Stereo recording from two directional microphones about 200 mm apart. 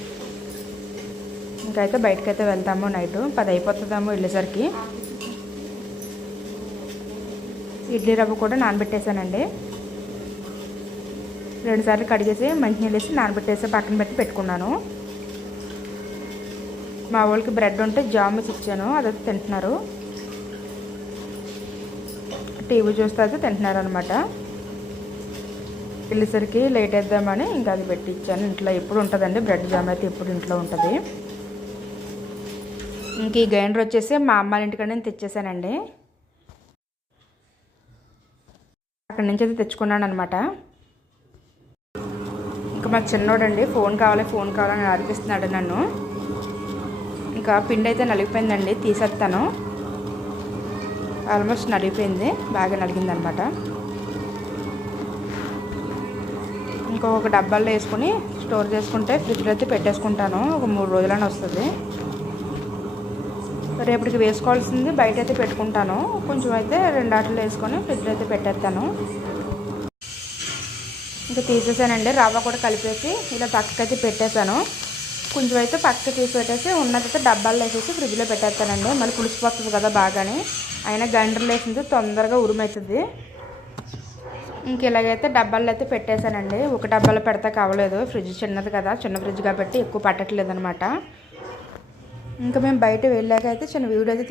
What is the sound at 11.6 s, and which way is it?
A woman's voice, 10° left (ahead or behind).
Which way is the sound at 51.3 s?
Centre (ahead or behind).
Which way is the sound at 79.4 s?
Centre (ahead or behind).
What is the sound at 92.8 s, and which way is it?
A woman's voice, 15° left (ahead or behind).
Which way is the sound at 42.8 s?
10° left (ahead or behind).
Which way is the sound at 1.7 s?
5° left (ahead or behind).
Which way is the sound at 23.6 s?
5° left (ahead or behind).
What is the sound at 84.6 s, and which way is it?
A woman's voice, 10° left (ahead or behind).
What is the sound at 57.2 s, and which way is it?
A woman's voice, 5° left (ahead or behind).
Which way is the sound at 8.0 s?
5° left (ahead or behind).